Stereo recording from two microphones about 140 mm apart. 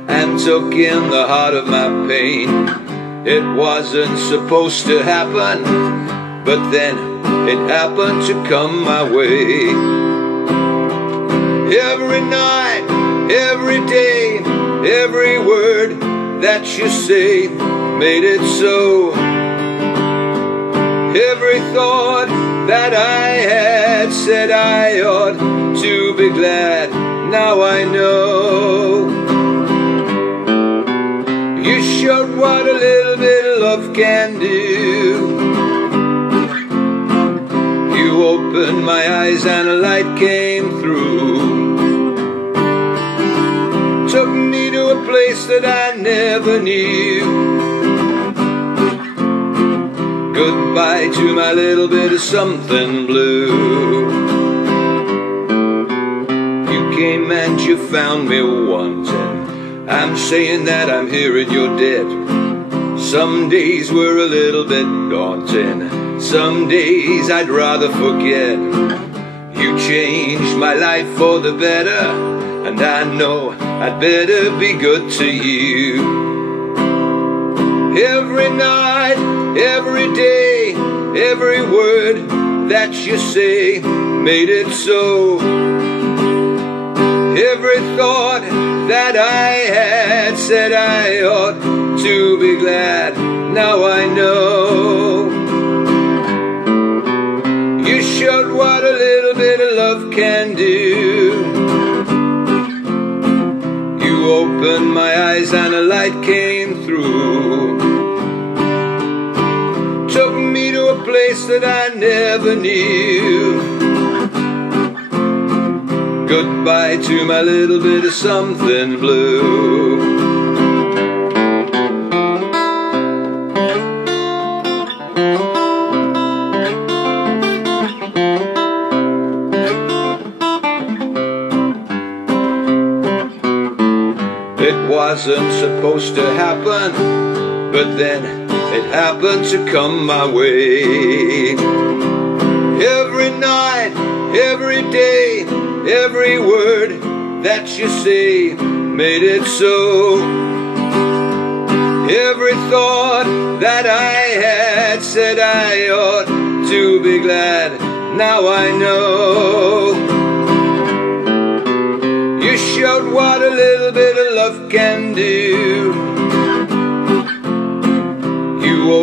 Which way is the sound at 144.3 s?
5° left (ahead or behind).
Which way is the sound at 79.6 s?
5° left (ahead or behind).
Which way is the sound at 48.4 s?
Centre (ahead or behind).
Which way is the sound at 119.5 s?
20° right (ahead or behind).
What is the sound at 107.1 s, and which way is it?
Music, 15° right (ahead or behind).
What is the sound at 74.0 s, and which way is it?
Music, 10° left (ahead or behind).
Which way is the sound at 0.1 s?
Centre (ahead or behind).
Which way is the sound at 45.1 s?
10° left (ahead or behind).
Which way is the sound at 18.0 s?
5° left (ahead or behind).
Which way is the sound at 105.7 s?
10° left (ahead or behind).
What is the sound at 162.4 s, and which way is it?
Music, 5° left (ahead or behind).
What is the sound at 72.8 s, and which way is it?
Speech, 5° left (ahead or behind).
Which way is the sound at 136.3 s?
5° left (ahead or behind).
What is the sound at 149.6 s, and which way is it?
Music, 10° left (ahead or behind).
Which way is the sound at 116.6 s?
5° left (ahead or behind).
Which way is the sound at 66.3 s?
5° left (ahead or behind).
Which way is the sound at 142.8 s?
Centre (ahead or behind).